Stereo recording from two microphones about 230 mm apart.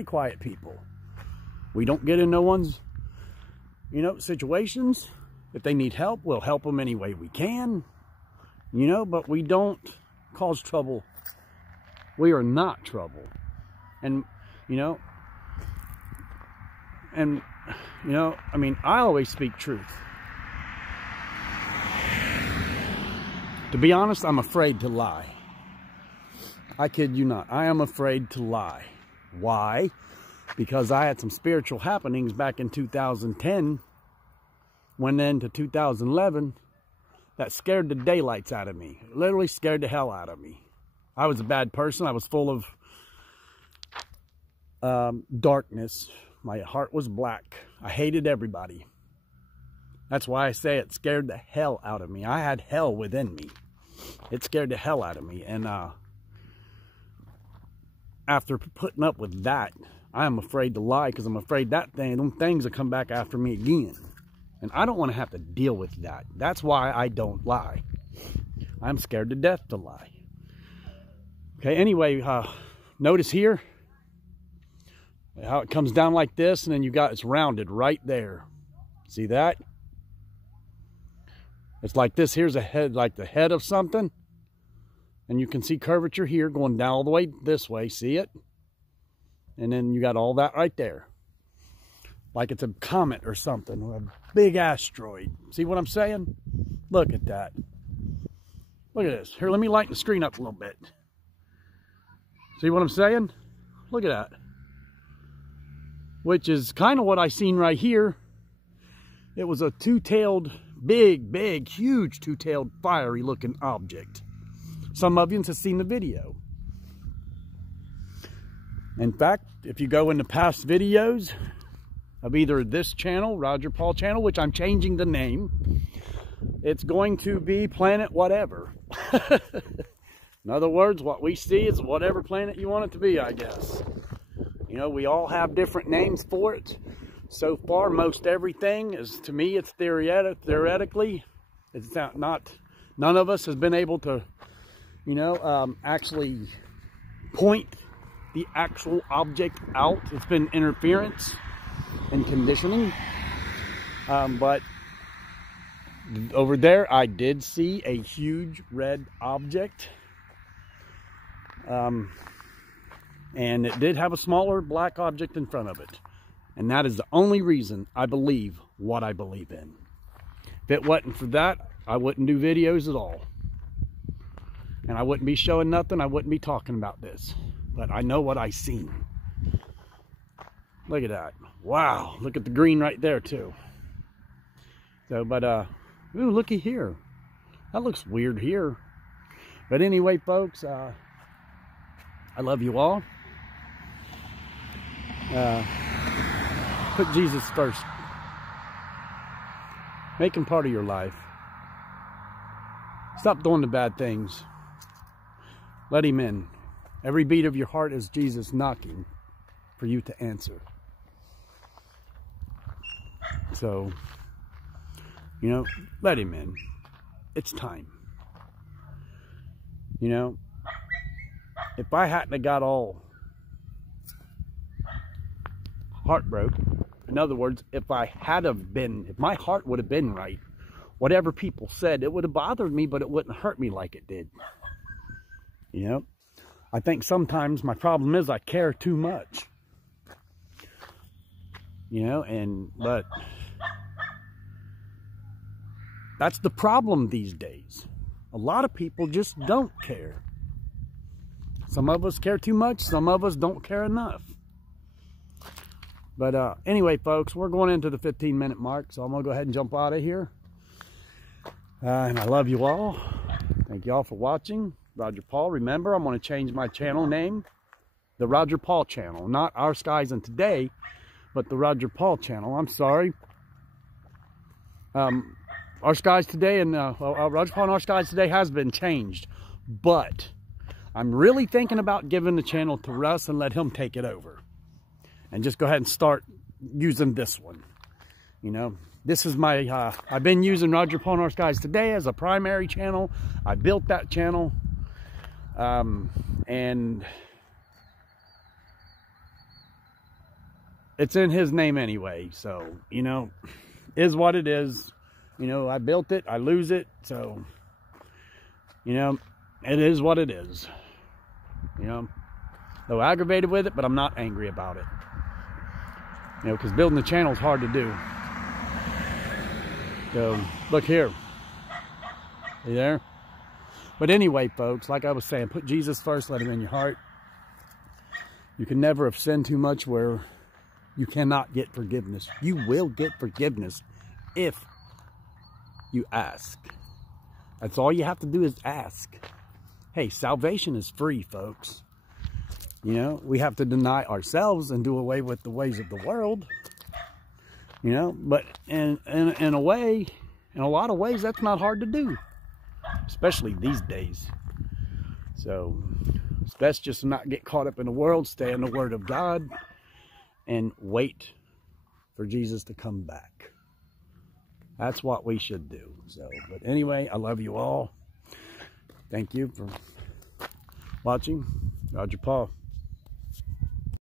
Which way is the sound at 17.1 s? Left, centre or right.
Centre.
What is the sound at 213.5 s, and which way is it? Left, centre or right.
Speech, centre.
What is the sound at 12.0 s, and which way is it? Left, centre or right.
Speech, centre.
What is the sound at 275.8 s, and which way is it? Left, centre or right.
Speech, centre.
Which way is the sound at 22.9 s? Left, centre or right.
Left.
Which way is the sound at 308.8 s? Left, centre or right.
Centre.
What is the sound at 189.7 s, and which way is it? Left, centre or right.
Speech, centre.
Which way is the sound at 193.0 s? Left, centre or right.
Centre.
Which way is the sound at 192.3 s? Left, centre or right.
Centre.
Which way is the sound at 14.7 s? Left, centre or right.
Centre.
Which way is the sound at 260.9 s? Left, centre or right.
Centre.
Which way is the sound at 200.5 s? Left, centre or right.
Centre.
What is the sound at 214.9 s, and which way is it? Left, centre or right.
Speech, centre.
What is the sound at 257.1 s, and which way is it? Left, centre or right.
Speech, centre.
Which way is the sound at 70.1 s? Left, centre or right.
Centre.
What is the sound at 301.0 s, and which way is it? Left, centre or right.
Speech, centre.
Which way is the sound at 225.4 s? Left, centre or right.
Centre.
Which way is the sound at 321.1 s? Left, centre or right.
Left.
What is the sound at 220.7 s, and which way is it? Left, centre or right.
Dog, centre.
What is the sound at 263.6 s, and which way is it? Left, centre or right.
Speech, centre.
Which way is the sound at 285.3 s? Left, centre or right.
Centre.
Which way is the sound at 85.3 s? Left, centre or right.
Centre.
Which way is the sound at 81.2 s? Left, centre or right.
Centre.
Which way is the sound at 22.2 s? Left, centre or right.
Left.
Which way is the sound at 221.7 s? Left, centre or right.
Centre.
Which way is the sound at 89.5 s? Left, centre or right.
Centre.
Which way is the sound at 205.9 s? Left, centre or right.
Centre.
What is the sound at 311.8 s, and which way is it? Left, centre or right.
Speech, centre.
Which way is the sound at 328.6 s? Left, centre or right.
Centre.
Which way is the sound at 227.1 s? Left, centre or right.
Centre.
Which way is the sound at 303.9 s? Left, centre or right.
Centre.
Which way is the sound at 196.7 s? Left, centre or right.
Left.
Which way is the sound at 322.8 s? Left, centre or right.
Centre.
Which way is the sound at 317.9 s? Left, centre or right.
Centre.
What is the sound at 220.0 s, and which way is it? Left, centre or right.
Speech, centre.